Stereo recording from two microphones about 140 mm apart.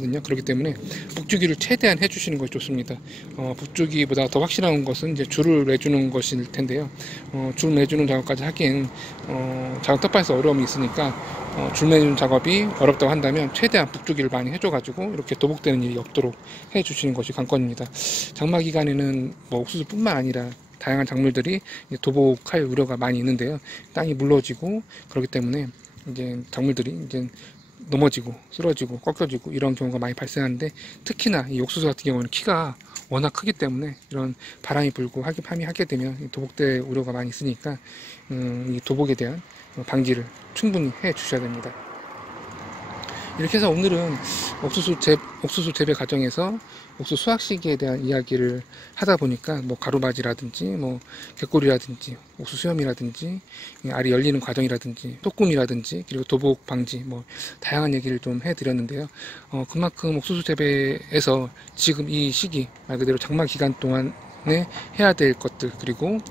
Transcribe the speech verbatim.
그렇기 때문에 북주기를 최대한 해주시는 것이 좋습니다. 어, 북주기보다 더 확실한 것은 이제 줄을 내주는 것일 텐데요. 어, 줄 내주는 작업까지 하기엔 어, 작업 텃밭에서 어려움이 있으니까 어, 줄 내주는 작업이 어렵다고 한다면 최대한 북주기를 많이 해줘가지고 이렇게 도복되는 일이 없도록 해주시는 것이 관건입니다. 장마 기간에는 뭐 옥수수뿐만 아니라 다양한 작물들이 도복할 우려가 많이 있는데요. 땅이 물러지고 그렇기 때문에 이제 작물들이 이제 넘어지고 쓰러지고 꺾여지고 이런 경우가 많이 발생하는데, 특히나 이 옥수수 같은 경우는 키가 워낙 크기 때문에 이런 바람이 불고 함이 하게 되면 도복될 우려가 많이 있으니까 음, 이 도복에 대한 방지를 충분히 해 주셔야 됩니다. 이렇게 해서 오늘은 옥수수, 재, 옥수수 재배 과정에서 옥수수 수확 시기에 대한 이야기를 하다 보니까 뭐 가루바지라든지 뭐 갯골이라든지 옥수수 수염이라든지 알이 열리는 과정이라든지 소꿈이라든지 그리고 도복 방지 뭐 다양한 얘기를 좀 해드렸는데요. 어, 그만큼 옥수수 재배에서 지금 이 시기 말 그대로 장마 기간 동안 해야 될 것들, 그리고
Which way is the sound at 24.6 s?
10° left (ahead or behind).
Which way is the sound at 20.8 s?
10° left (ahead or behind).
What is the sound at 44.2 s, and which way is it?
Speech, 20° left (ahead or behind).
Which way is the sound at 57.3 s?
20° left (ahead or behind).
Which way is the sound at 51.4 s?
20° left (ahead or behind).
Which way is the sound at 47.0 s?
30° left (ahead or behind).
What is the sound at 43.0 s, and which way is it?
Speech, 15° left (ahead or behind).